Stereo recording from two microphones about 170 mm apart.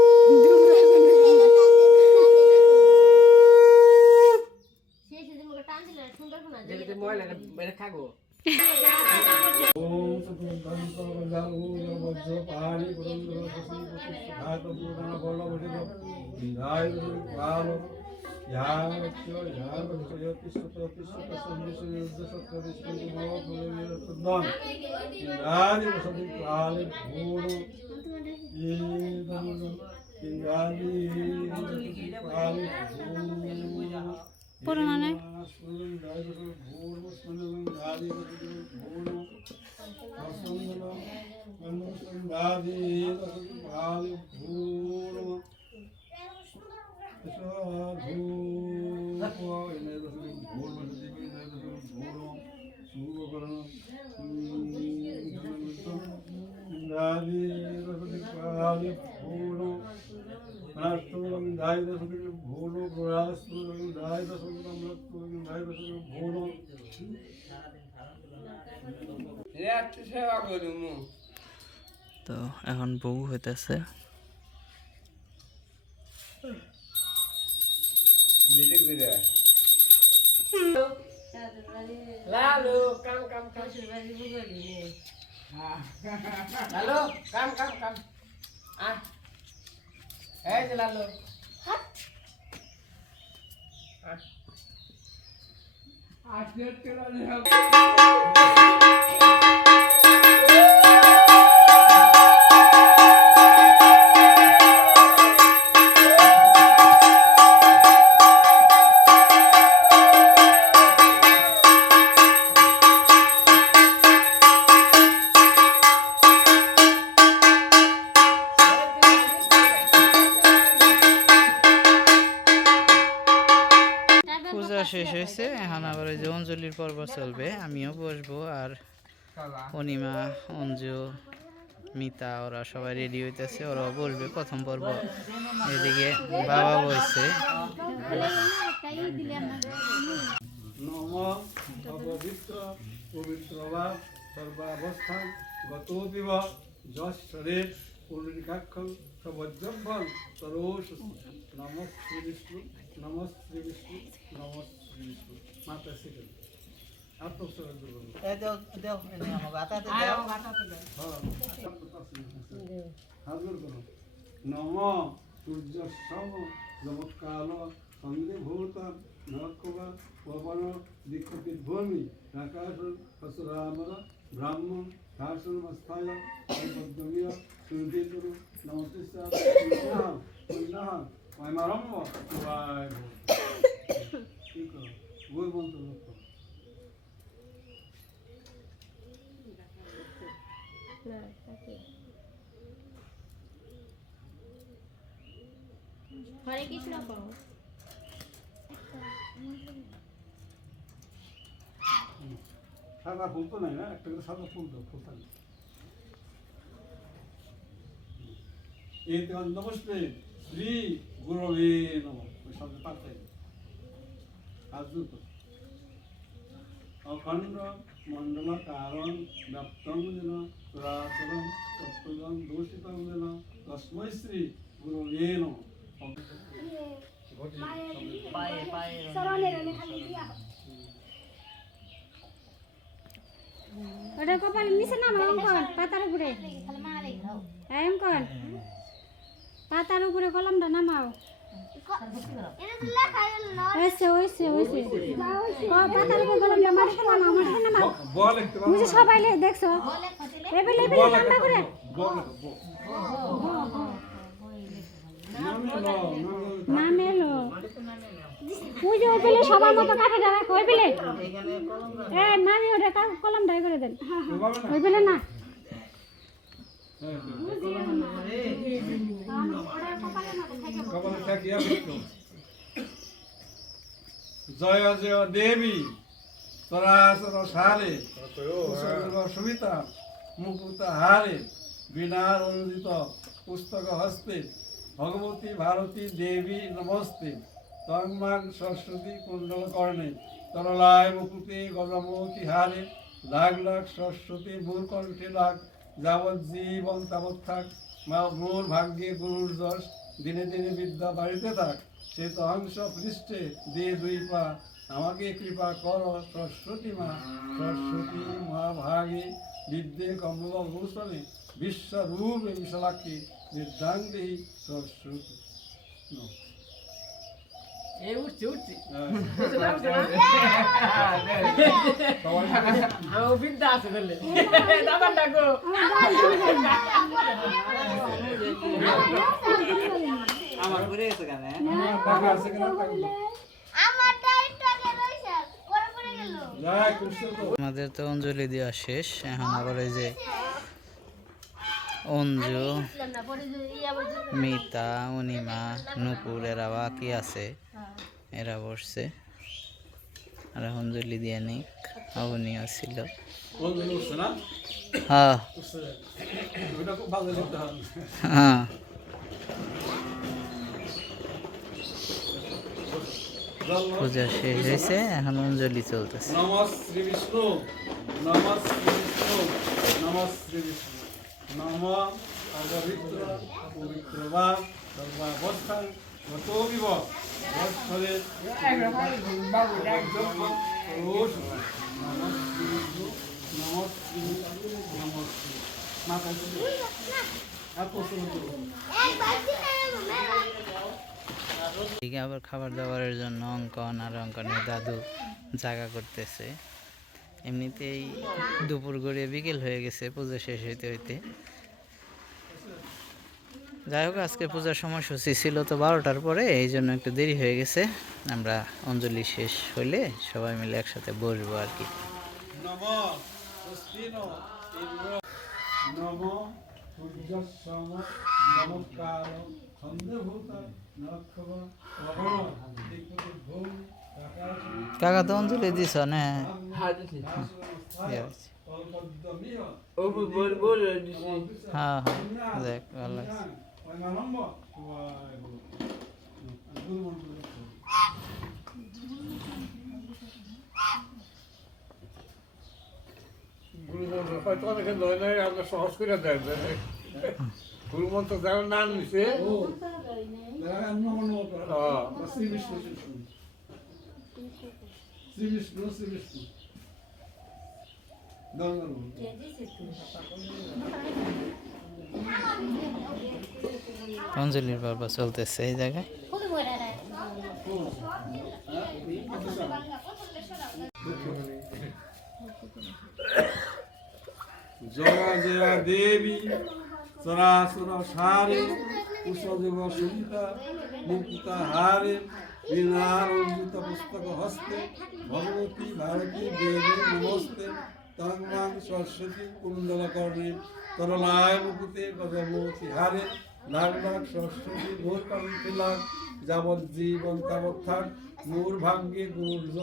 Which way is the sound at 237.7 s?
55° left (ahead or behind).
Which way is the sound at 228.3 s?
10° right (ahead or behind).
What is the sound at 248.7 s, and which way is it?
A woman's voice, 60° left (ahead or behind).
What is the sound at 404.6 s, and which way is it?
Speech, 10° right (ahead or behind).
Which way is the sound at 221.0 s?
25° left (ahead or behind).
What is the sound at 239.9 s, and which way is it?
Speech, 55° left (ahead or behind).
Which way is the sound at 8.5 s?
5° right (ahead or behind).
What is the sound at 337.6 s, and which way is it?
Speech, centre (ahead or behind).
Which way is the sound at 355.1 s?
Centre (ahead or behind).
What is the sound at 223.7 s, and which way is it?
Speech, 15° right (ahead or behind).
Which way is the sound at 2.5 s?
10° right (ahead or behind).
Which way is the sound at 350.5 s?
Centre (ahead or behind).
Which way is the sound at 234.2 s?
55° left (ahead or behind).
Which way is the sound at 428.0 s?
55° right (ahead or behind).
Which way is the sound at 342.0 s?
Centre (ahead or behind).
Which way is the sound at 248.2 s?
35° left (ahead or behind).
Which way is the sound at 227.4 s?
15° left (ahead or behind).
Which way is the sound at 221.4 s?
25° left (ahead or behind).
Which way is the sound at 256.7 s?
50° left (ahead or behind).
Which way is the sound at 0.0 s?
25° right (ahead or behind).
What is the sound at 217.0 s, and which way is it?
Speech, 10° right (ahead or behind).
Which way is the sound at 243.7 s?
50° left (ahead or behind).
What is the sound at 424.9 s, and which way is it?
A man's voice, centre (ahead or behind).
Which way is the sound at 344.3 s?
Centre (ahead or behind).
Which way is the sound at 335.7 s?
Centre (ahead or behind).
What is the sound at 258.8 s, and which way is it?
Speech, 40° left (ahead or behind).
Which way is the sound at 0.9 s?
20° right (ahead or behind).